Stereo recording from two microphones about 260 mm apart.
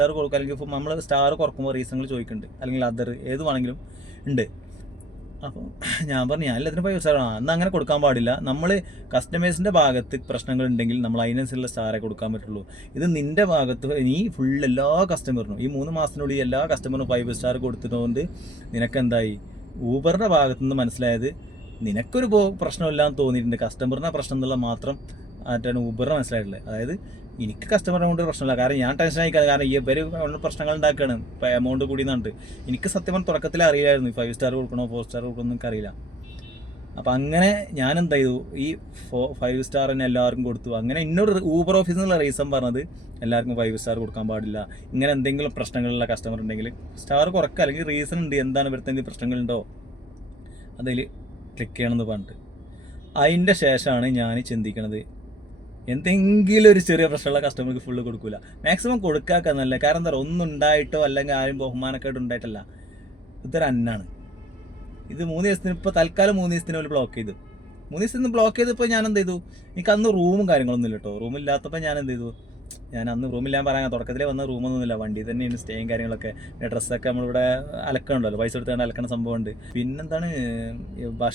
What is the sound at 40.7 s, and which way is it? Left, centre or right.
Speech, right.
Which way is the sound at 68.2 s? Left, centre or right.
Right.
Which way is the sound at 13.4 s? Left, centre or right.
Right.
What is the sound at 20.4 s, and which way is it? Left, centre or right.
Speech, right.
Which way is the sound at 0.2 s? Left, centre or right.
Right.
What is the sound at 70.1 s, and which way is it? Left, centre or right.
Speech, right.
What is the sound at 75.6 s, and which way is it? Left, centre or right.
Speech, right.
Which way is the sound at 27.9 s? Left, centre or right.
Right.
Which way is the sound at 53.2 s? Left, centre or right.
Right.